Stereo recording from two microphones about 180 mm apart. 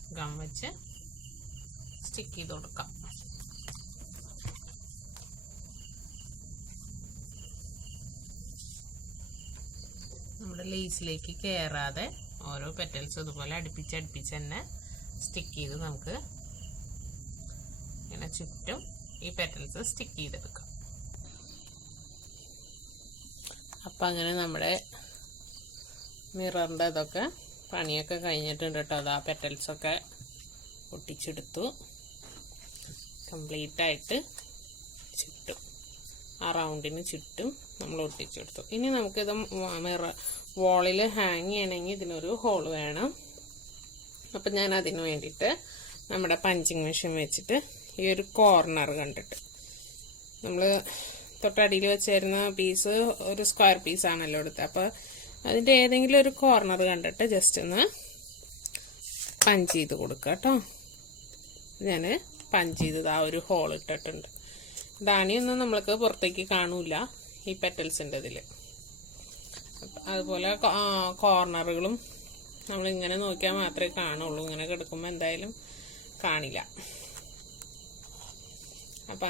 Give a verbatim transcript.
Gum വെച്ച് stick ചെയ്ത് കൊടുക്കാം. നമ്മുടെ ലേസിലേക്ക് കയറാതെ ഓരോ പെറ്റൽസ് ഇതുപോലെ അടുപ്പിച്ച് അടുപ്പിച്ച് തന്നെ സ്റ്റിക്ക് ചെയ്ത് നമുക്ക് ഇങ്ങനെ ചുറ്റും ഈ പെറ്റൽസ് സ്റ്റിക്ക് ചെയ്തെടുക്കാം. അപ്പം അങ്ങനെ നമ്മുടെ മിററിൻ്റെ ഇതൊക്കെ പണിയൊക്കെ കഴിഞ്ഞിട്ടുണ്ട് കേട്ടോ. അത് ആ പെറ്റൽസൊക്കെ ഒട്ടിച്ചെടുത്തു. കംപ്ലീറ്റ് ആയിട്ട് ചുറ്റും ആ റൗണ്ടിന് ചുറ്റും നമ്മൾ ഒട്ടിച്ചെടുത്തു. ഇനി നമുക്കിത് മിറർ വാളിൽ ഹാങ് ചെയ്യണമെങ്കിൽ ഇതിനൊരു ഹോൾ വേണം. അപ്പം ഞാൻ അതിന് വേണ്ടിയിട്ട് നമ്മുടെ പഞ്ചിങ് മെഷീൻ വെച്ചിട്ട് ഈ ഒരു കോർണർ കണ്ടിട്ട് നമ്മൾ തൊട്ടടിയിൽ വെച്ചിരുന്ന പീസ് ഒരു സ്ക്വയർ പീസാണല്ലോ എടുത്തത്. അപ്പോൾ അതിൻ്റെ ഏതെങ്കിലും ഒരു കോർണർ കണ്ടിട്ട് ജസ്റ്റ് ഒന്ന് പഞ്ച് ചെയ്ത് കൊടുക്കുക കേട്ടോ. ഞാൻ പഞ്ച് ചെയ്തത് ആ ഒരു ഹോൾ ഇട്ടിട്ടുണ്ട്. ധാണിയൊന്നും നമ്മൾക്ക് പുറത്തേക്ക് കാണൂല ഈ പെറ്റൽസിൻ്റെ ഇതിൽ. അതുപോലെ കോർണറുകളും നമ്മളിങ്ങനെ നോക്കിയാൽ മാത്രമേ കാണുള്ളൂ. ഇങ്ങനെ കിടക്കുമ്പോൾ എന്തായാലും കാണില്ല. അപ്പം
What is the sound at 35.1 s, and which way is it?
Cricket, 35° left (ahead or behind).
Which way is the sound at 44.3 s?
30° left (ahead or behind).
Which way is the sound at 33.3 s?
40° left (ahead or behind).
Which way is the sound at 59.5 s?
55° left (ahead or behind).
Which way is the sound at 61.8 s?
55° left (ahead or behind).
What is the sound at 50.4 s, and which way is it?
Speech, 45° left (ahead or behind).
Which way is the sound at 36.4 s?
35° left (ahead or behind).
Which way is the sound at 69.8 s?
35° left (ahead or behind).